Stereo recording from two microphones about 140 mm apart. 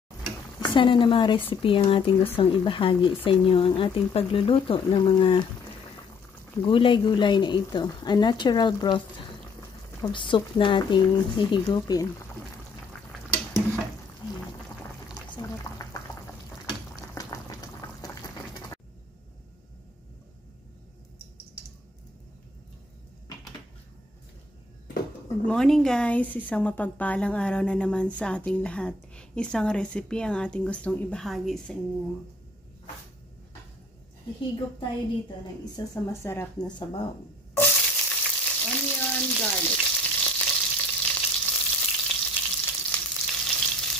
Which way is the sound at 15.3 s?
25° left (ahead or behind).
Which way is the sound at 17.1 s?
25° left (ahead or behind).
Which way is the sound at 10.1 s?
35° left (ahead or behind).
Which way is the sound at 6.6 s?
35° left (ahead or behind).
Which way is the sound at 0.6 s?
35° left (ahead or behind).